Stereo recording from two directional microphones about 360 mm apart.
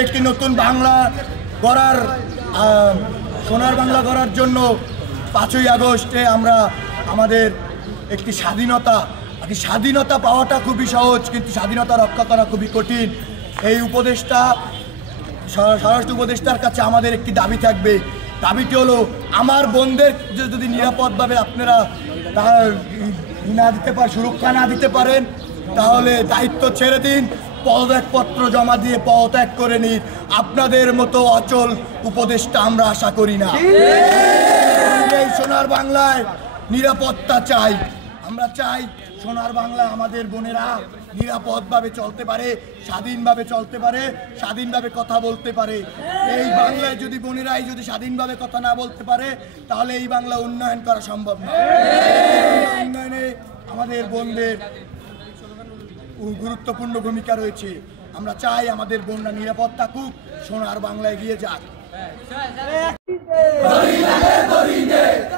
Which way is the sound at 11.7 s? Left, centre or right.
Centre.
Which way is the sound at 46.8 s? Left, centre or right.
Centre.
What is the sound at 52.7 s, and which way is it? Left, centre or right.
A man's voice, centre.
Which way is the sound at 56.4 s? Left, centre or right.
Centre.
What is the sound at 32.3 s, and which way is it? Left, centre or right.
A man's voice, centre.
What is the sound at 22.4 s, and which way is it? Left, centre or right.
A man's voice, centre.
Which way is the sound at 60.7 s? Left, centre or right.
Centre.